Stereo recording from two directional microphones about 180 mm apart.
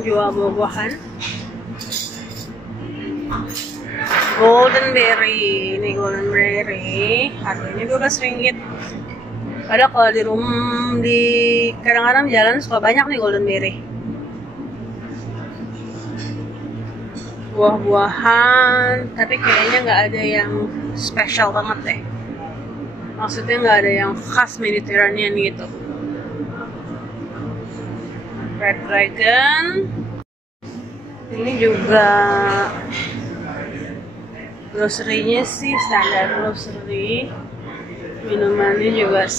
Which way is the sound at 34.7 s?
5° left (ahead or behind).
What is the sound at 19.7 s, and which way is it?
Speech, 25° left (ahead or behind).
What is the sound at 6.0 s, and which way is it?
Speech, 5° left (ahead or behind).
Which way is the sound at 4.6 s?
15° left (ahead or behind).